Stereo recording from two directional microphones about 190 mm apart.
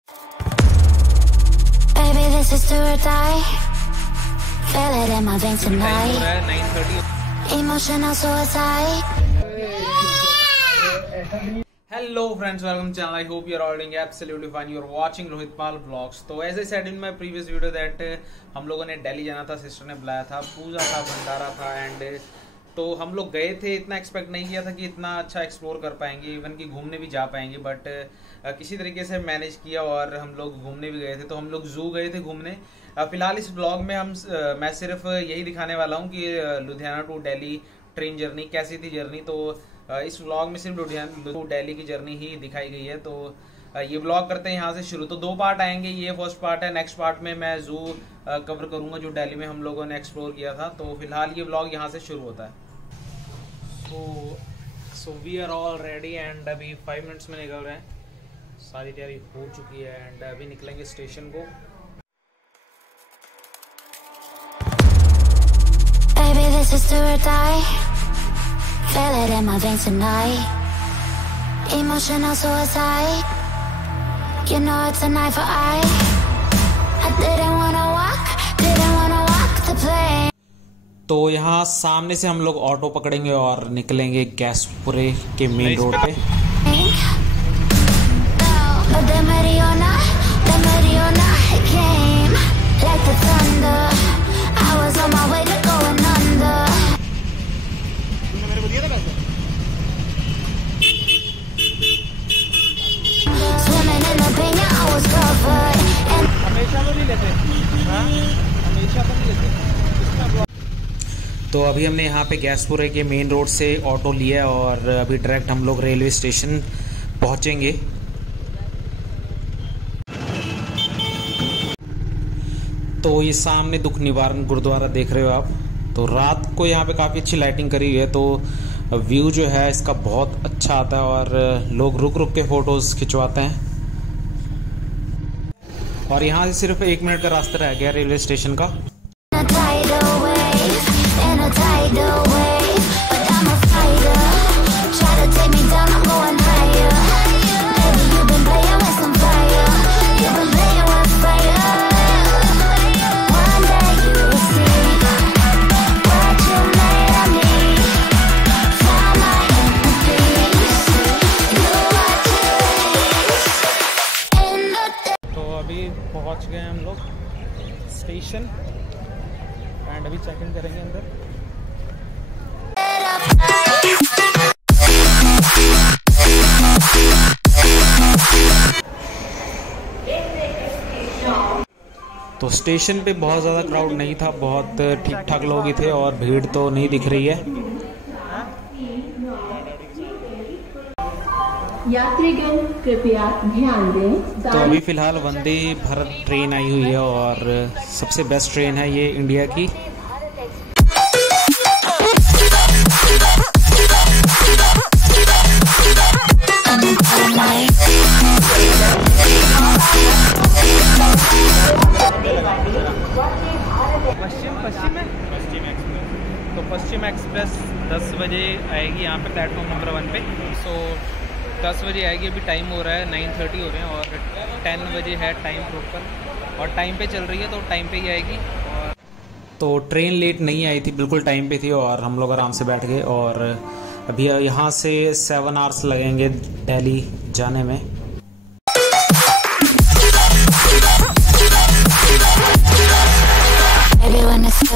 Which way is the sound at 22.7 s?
Centre (ahead or behind).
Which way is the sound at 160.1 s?
Centre (ahead or behind).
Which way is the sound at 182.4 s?
50° right (ahead or behind).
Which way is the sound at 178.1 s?
Centre (ahead or behind).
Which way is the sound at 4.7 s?
Centre (ahead or behind).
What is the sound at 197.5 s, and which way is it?
A man's voice, 45° right (ahead or behind).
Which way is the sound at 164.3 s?
Centre (ahead or behind).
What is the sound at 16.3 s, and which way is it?
A man's voice, centre (ahead or behind).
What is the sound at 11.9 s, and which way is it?
A man's voice, centre (ahead or behind).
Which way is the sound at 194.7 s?
50° right (ahead or behind).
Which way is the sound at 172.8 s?
Centre (ahead or behind).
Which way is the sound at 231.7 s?
40° right (ahead or behind).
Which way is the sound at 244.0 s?
Centre (ahead or behind).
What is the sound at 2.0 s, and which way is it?
Music, centre (ahead or behind).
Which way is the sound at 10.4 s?
20° right (ahead or behind).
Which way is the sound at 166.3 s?
5° right (ahead or behind).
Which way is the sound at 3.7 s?
15° right (ahead or behind).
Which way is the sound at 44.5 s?
Centre (ahead or behind).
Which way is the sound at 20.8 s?
Centre (ahead or behind).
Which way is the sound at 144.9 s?
Centre (ahead or behind).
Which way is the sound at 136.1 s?
50° right (ahead or behind).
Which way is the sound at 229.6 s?
50° right (ahead or behind).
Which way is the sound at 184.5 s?
40° right (ahead or behind).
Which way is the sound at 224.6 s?
5° right (ahead or behind).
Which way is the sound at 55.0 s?
Centre (ahead or behind).